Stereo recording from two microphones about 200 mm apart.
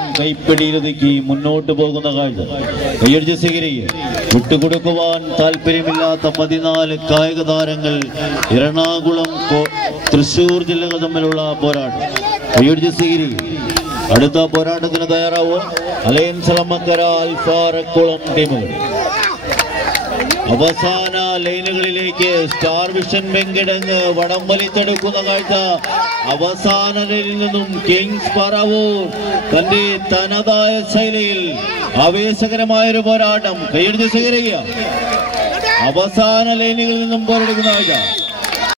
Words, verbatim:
കൈപ്പിടിയിലൊതുക്കി മുന്നോട്ട് പോകുന്ന കാഴ്ച കയ്യടിച്ച് സ്വീകരിക്കുക. വിട്ടുകൊടുക്കുവാൻ താല്പര്യമില്ലാത്ത പതിനാല് കായിക താരങ്ങൾ എറണാകുളം തൃശൂർ ജില്ലകൾ തമ്മിലുള്ള പോരാട്ടം. കയ്യടിച്ച് സ്വീകരിക്കുക. അടുത്ത പോരാട്ടത്തിന് തയ്യാറാവുക അലയൻസ് എളമക്കര അൽഫാറക്കുളം ടീമുകൾ. അവസാന ലൈനുകളിലേക്ക് സ്റ്റാർ വിഷൻ വെങ്കിടങ്ങ് വടം വലിച്ചെടുക്കുന്ന കാഴ്ച. അവസാന ലൈനിൽ നിന്നും കിങ്സ് പറവൂർ തന്റെ തനതായ ശൈലിയിൽ ആവേശകരമായൊരു പോരാട്ടം. കൈയടിച്ച് സ്വീകരിക്കുക. അവസാന ലൈനുകളിൽ നിന്നും പോരെടുക്കുന്ന കാഴ്ച.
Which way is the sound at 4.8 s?
30° right (ahead or behind).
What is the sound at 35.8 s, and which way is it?
Speech, 30° right (ahead or behind).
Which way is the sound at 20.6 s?
35° right (ahead or behind).